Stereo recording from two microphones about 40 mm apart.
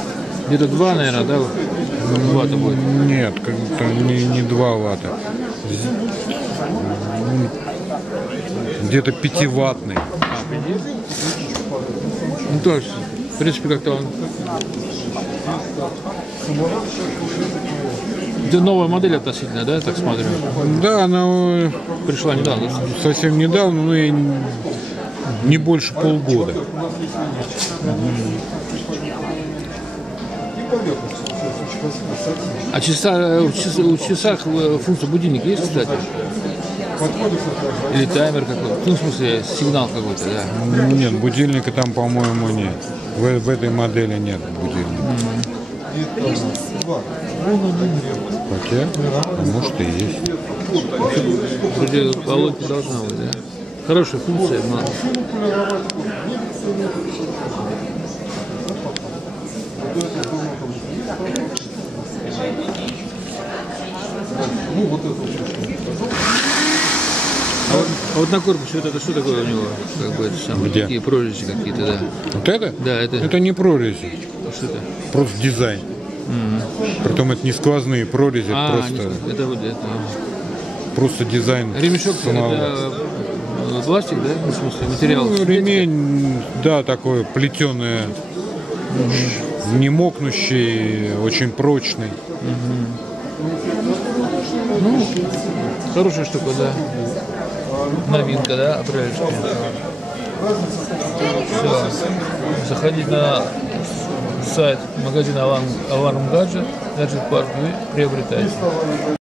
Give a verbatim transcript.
Где-то два, наверное, да? Вата будет? Нет, как-то не, не два вата. Где-то пятиватный. А, ну то есть, в принципе, как-то он... Это новая модель относительно, да, я так смотрю? Да, она пришла недавно. Совсем недавно, но и не больше полгода. А часа, в часах функция будильник есть, кстати? Или таймер какой-то? Ну, в смысле, сигнал какой-то, да? Нет, будильника там, по-моему, нет. В, в этой модели нет будильника. Mm-hmm. Хотя, а может и есть. Вроде полотна должна быть, да? Хорошая функция, мало. Ну, вот это а вот, а вот на корпусе вот это что такое у него? Как бы это самое, где? Такие прорези какие-то, да. Вот это? Да, это. Это не прорези. А что это? Просто дизайн. Mm-hmm. Притом это не сквозные прорези, а, просто. Не, это вот это. Просто дизайн. Ремешок это пластик, да? В смысле, материал. Ну, ремень, да, такое плетеное, mm-hmm. не мокнущий, очень прочный. Mm-hmm. Ну, хорошая штука, да. Новинка, да, апрельская. Все. Заходите на сайт магазина Alarm Gadget, Gadget Park и приобретайте.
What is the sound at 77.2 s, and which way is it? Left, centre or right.
Speech, right.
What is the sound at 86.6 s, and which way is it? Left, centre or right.
Speech, right.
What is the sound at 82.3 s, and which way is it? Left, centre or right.
Speech, centre.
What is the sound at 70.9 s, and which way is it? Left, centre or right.
Speech, centre.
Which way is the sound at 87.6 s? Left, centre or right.
Right.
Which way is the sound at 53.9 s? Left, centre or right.
Centre.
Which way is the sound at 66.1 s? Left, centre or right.
Left.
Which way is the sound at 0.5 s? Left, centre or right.
Centre.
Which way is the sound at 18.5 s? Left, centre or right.
Centre.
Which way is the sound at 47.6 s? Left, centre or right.
Left.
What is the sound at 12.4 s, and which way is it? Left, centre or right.
Speech, centre.